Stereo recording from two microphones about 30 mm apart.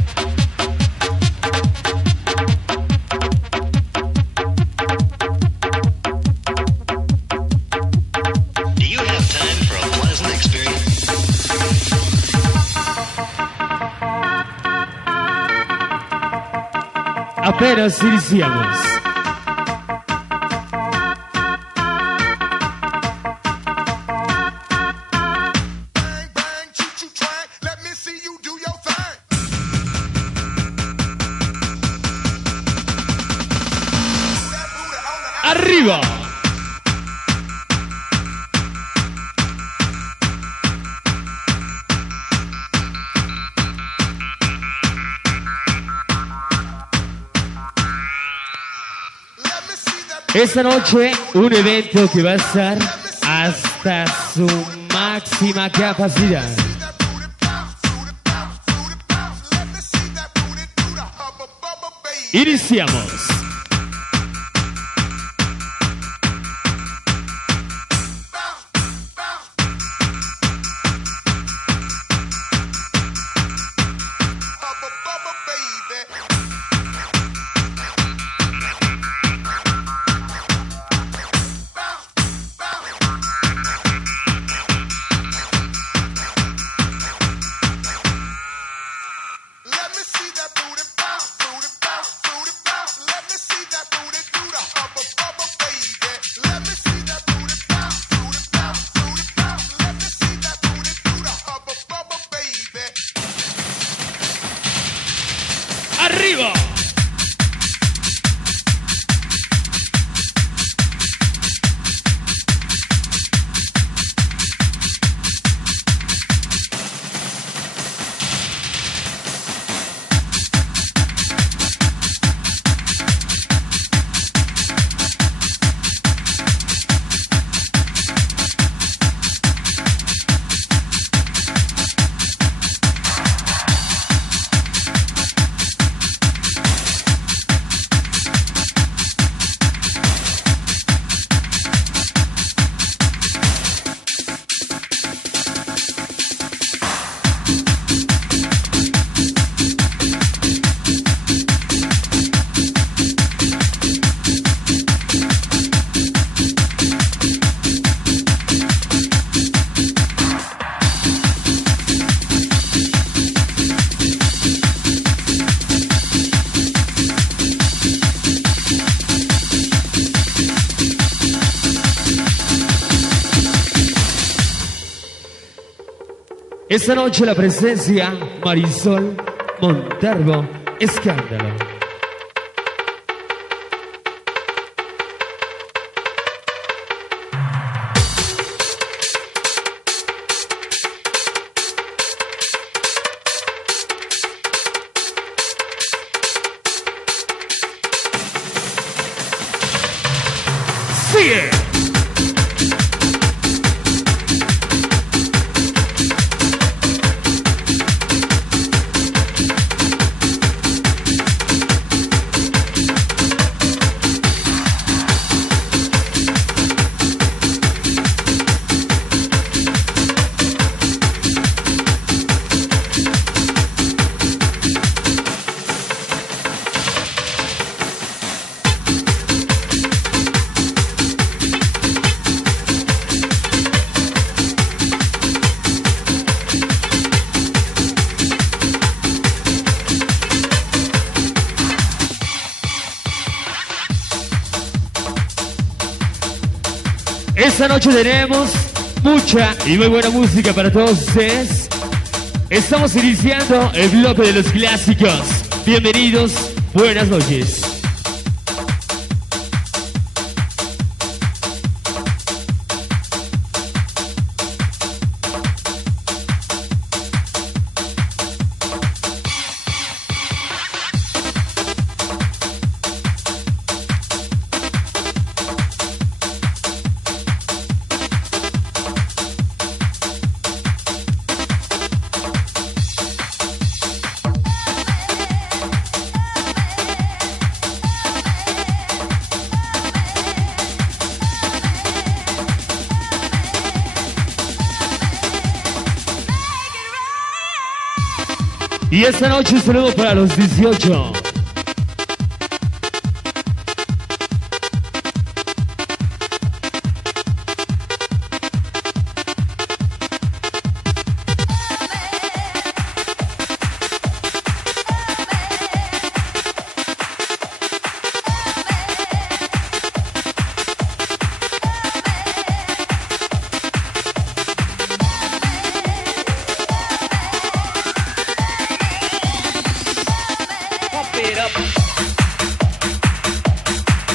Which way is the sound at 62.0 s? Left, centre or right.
Right.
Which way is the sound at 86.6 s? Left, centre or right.
Right.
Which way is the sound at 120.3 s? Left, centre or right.
Right.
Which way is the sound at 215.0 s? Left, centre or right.
Right.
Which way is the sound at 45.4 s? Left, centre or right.
Right.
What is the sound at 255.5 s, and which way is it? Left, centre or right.
Music, right.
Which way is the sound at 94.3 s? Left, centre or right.
Right.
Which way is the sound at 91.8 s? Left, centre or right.
Right.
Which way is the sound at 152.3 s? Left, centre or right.
Right.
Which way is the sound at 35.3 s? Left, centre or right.
Right.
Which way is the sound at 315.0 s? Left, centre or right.
Right.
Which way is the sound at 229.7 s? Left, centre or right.
Right.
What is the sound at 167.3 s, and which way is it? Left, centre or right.
Music, right.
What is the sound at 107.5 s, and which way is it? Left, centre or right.
Music, right.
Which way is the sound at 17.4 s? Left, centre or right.
Right.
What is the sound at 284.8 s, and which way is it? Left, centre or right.
Music, right.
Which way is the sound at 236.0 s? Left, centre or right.
Right.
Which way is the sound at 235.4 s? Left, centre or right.
Centre.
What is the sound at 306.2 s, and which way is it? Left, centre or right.
Music, right.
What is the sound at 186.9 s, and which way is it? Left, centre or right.
Music, right.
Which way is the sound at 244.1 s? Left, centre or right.
Right.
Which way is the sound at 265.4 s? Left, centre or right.
Right.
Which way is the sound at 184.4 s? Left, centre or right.
Right.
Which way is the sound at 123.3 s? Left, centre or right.
Right.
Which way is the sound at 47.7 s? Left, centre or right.
Right.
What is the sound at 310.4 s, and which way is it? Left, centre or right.
Music, right.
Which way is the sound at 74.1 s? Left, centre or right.
Right.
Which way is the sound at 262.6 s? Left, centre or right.
Right.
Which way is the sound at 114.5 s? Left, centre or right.
Right.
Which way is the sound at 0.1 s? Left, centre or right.
Right.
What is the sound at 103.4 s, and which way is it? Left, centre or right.
Music, right.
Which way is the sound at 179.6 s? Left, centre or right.
Right.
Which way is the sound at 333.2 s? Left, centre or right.
Right.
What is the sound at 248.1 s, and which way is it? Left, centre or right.
Music, right.